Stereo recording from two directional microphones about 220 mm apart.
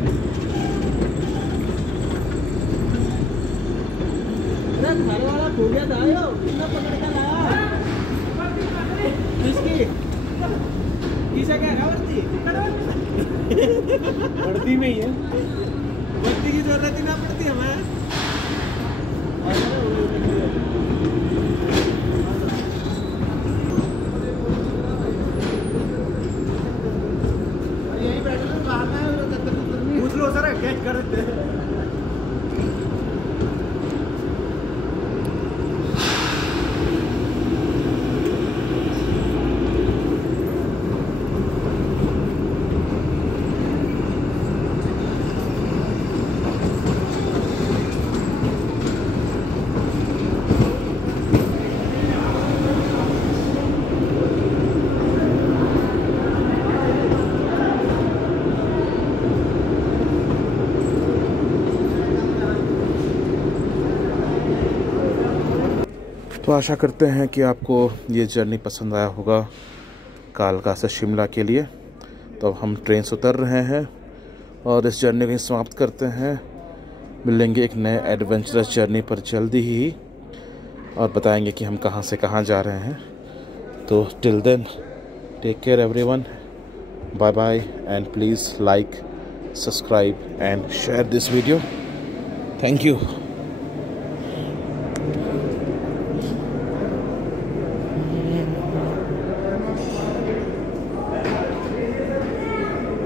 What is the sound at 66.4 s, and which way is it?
Speech, 10° right (ahead or behind).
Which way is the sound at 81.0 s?
20° right (ahead or behind).